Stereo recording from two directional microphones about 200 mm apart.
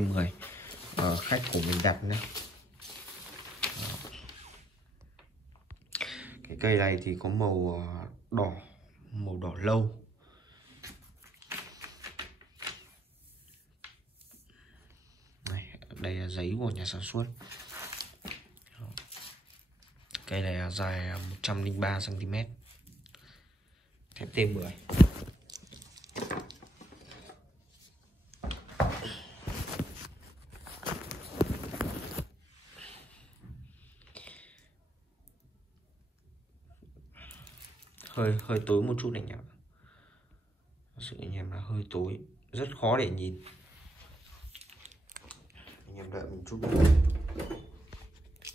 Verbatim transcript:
người uh, khách của mình đặt nhé. Cái cây này thì có màu đỏ, màu đỏ lâu. Này, đây là giấy của nhà sản xuất. Cây này là dài một trăm lẻ ba xăng ti mét, thép T mười. Hơi hơi tối một chút anh em. Sự anh em là hơi tối, rất khó để nhìn. Anh em đợi một chút nữa.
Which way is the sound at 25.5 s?
20° right (ahead or behind).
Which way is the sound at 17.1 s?
15° right (ahead or behind).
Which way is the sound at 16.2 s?
Centre (ahead or behind).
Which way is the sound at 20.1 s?
Centre (ahead or behind).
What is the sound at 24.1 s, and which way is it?
Speech, 5° right (ahead or behind).